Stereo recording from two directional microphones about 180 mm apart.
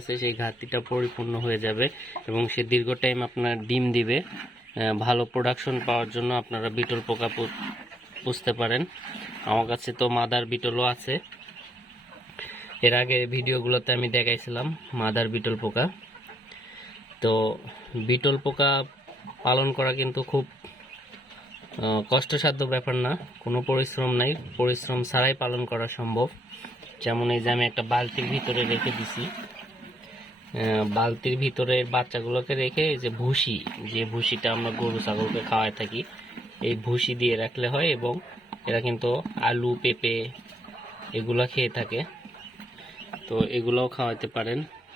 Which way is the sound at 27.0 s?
Centre (ahead or behind).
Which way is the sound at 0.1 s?
15° left (ahead or behind).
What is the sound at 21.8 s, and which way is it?
Speech, 25° left (ahead or behind).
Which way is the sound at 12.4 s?
10° left (ahead or behind).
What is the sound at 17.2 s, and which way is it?
Speech, 25° left (ahead or behind).